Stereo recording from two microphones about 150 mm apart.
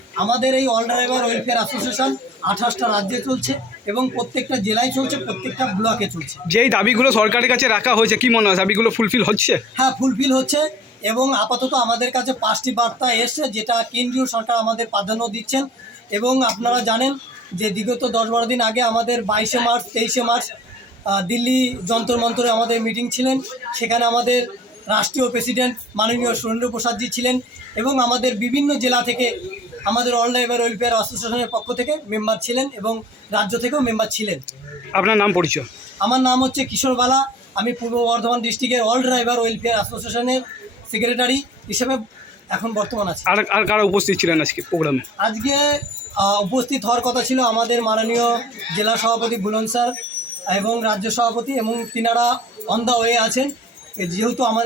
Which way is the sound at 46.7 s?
50° right (ahead or behind).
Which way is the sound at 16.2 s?
25° right (ahead or behind).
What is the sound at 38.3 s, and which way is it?
A man's voice, 45° right (ahead or behind).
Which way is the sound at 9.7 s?
50° right (ahead or behind).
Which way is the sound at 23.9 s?
50° right (ahead or behind).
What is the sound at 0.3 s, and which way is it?
Speech, 50° right (ahead or behind).